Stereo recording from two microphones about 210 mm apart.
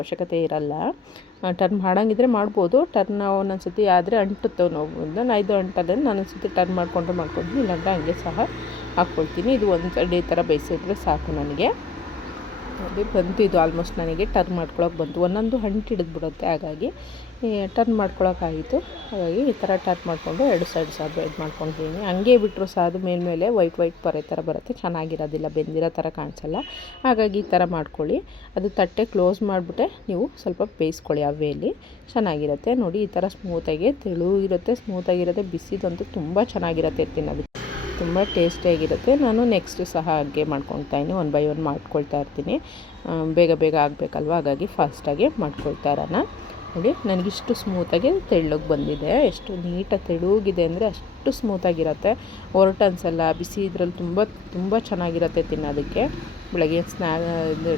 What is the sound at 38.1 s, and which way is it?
Speech, 25° left (ahead or behind).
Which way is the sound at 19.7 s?
25° left (ahead or behind).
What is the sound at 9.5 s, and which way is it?
A woman's voice, 25° left (ahead or behind).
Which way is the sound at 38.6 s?
25° left (ahead or behind).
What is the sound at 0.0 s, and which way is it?
A woman's voice, 25° left (ahead or behind).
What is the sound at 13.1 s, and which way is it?
A woman's voice, 25° left (ahead or behind).